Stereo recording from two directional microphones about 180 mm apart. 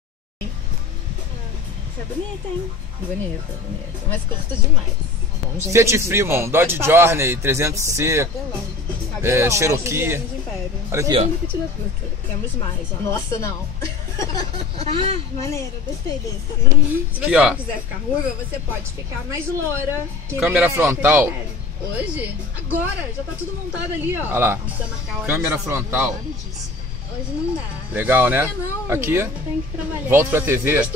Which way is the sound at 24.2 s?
10° right (ahead or behind).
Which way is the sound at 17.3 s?
5° right (ahead or behind).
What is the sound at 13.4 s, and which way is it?
A woman's voice, 20° left (ahead or behind).